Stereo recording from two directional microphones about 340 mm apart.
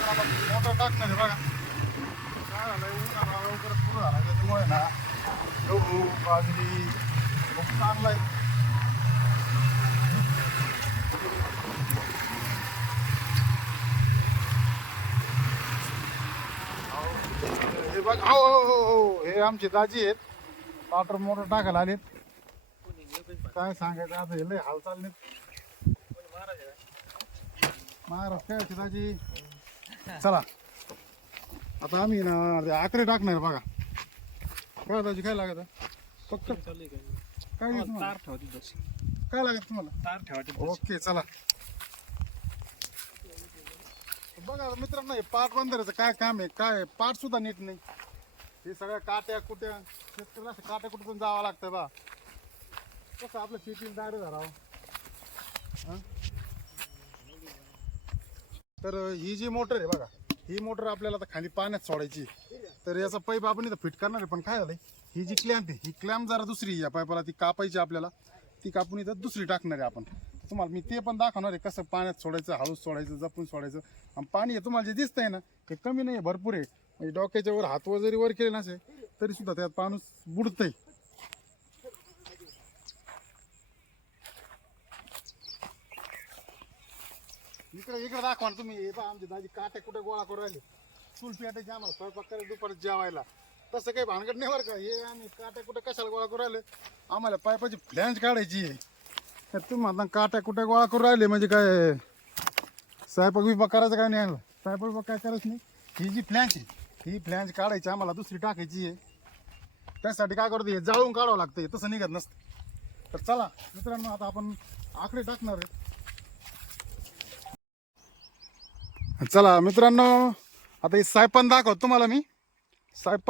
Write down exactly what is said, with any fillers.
Motor टाकणार आहे बघा. काय झालं उन्हाळा लवकर सुरू झाला त्याच्यामुळे ना गहू बाजरी खूप चांगला आहे. हे बघ हो हो हो हो हे आमचे दाजी आहेत पावटर मोटर टाकायला आलेत. काय सांगायचं आता हे लय हाल चालले महाराज काय दाजी. चला आता आम्ही ना आकडे टाकणार बघा. काय दाजी काय लागत फक्त काय काय लागत तुम्हाला तार ठेवायची. ओके चला बघा मित्रांनो हे पाट बंदराचं काय काम आहे काय पाट सुद्धा नीट नाही. हे सगळ्या काट्या कुट्या शेतकऱ्याला असं काट्या कुठून जावं लागतं बा. कसं आपलं शेतीला दार धरावं. तर ही जी मोटर आहे बघा ही मोटर आपल्याला आता खाली पाण्यात सोडायची. तर याचा पाईप आपण इथं फिट करणार आहे. पण काय झालंय ही जी क्लॅम्प आहे ही क्लॅम्प जरा दुसरी या पाईपाला ती कापायची आपल्याला. ती कापून इथं दुसरी टाकणार आहे आपण. तुम्हाला मी ते पण दाखवणार आहे कसं पाण्यात सोडायचं हळूच सोडायचं जपून सोडायचं. आणि पाणी आहे तुम्हाला जे दिसतंय ना हे कमी नाही आहे भरपूर आहे. म्हणजे डोक्याच्या वर हात जरी वर केले नसे तरी सुद्धा त्यात पाणी बुडतंय. इकडे इकडे दाखवा ना तुम्ही. हे आमचे दाजी काट्या कुठे गोळा करून राहिले. चूल पेटायचे आम्हाला स्वयंपाक करायला दुपारी जेवायला. तसं काही भानगड नाही बरं का. हे आम्ही काट्या कुठे कशाला गोळा करून राहिले आम्हाला पाईपाची फ्लॅंज काढायची आहे. तुम्ही आता काट्या कुठे गोळा करून राहिले म्हणजे काय स्वयंपाक बिपाक करायचं काय नाही. स्वयंपाक बिपाक काय करायचं नाही. ही जी फ्लॅंज आहे ही फ्लॅंज काढायची आम्हाला दुसरी टाकायची आहे. त्यासाठी काय करतो हे जाळून काढावं लागतं. तसं निघत नसतं. तर चला मित्रांनो आता आपण आकडे टाकणार आहे. चला मित्रांनो आता हे सायपन दाखवतो तुम्हाला मी. सायपन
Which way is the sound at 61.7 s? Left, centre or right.
Centre.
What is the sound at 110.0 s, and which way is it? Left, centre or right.
Speech, centre.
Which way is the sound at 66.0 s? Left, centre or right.
Centre.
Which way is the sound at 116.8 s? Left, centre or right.
Right.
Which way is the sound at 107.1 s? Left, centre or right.
Centre.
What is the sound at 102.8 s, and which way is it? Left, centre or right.
Speech, centre.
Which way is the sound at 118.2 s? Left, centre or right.
Centre.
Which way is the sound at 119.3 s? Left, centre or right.
Centre.